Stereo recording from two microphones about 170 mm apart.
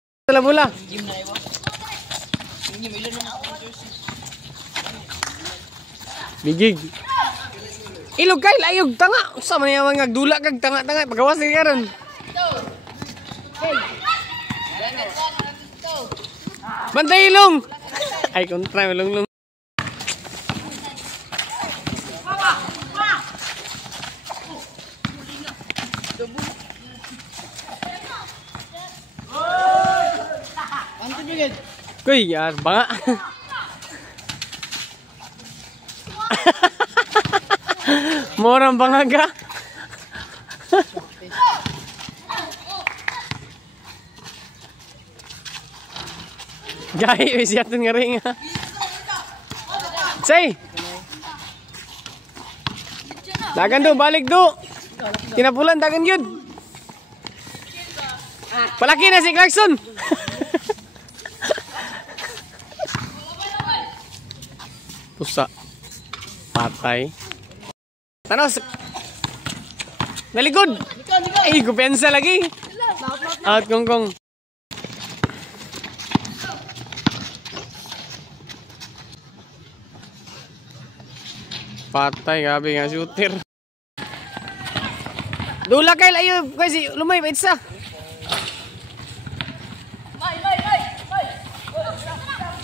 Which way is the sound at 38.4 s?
Centre (ahead or behind).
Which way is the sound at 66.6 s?
5° left (ahead or behind).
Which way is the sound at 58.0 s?
70° left (ahead or behind).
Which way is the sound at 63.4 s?
55° left (ahead or behind).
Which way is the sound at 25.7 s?
45° right (ahead or behind).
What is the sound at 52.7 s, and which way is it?
Clip-clop, centre (ahead or behind).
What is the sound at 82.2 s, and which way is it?
Speech, 10° left (ahead or behind).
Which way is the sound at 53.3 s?
5° right (ahead or behind).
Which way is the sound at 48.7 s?
25° right (ahead or behind).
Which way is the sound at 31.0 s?
45° left (ahead or behind).